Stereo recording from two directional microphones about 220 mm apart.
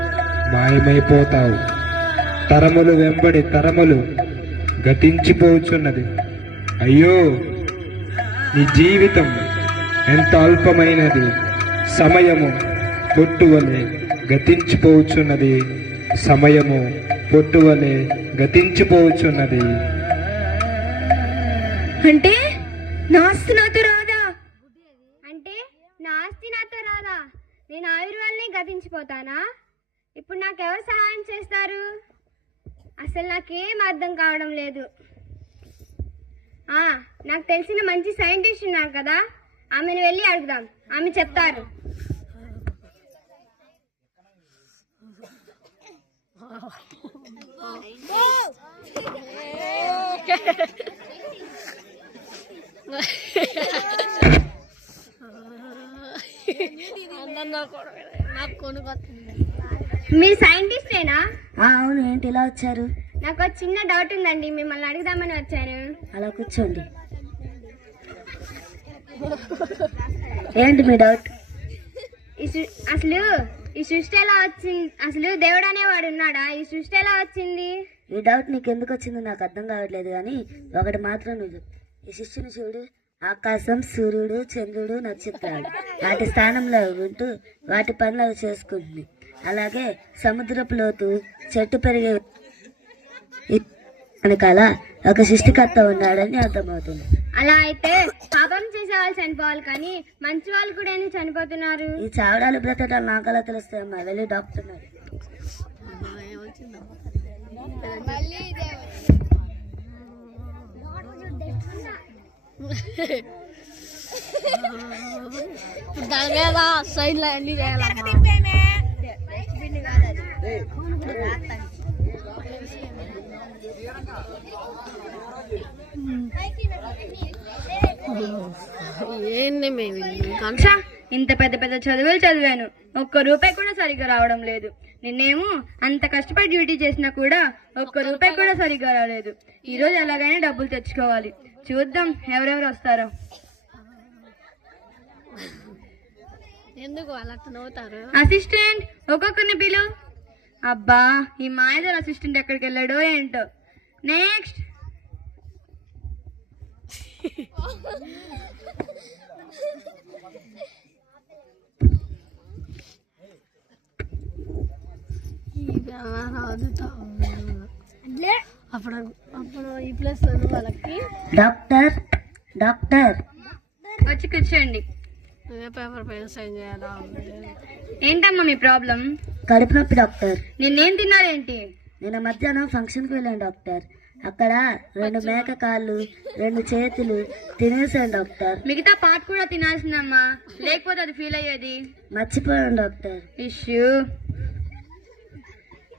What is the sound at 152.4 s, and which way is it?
Speech, 50° right (ahead or behind).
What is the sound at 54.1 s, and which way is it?
Bleat, 55° right (ahead or behind).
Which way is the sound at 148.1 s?
50° right (ahead or behind).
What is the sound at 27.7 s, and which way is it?
A woman's voice, 40° right (ahead or behind).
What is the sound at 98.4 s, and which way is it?
A woman's voice, 50° right (ahead or behind).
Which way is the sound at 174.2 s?
50° right (ahead or behind).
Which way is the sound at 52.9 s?
5° right (ahead or behind).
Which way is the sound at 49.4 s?
15° left (ahead or behind).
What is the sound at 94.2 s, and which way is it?
A woman's voice, 55° right (ahead or behind).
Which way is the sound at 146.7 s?
Centre (ahead or behind).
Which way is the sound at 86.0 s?
50° right (ahead or behind).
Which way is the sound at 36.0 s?
40° right (ahead or behind).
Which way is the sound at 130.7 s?
55° right (ahead or behind).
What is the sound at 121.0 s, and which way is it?
Vehicle, 45° left (ahead or behind).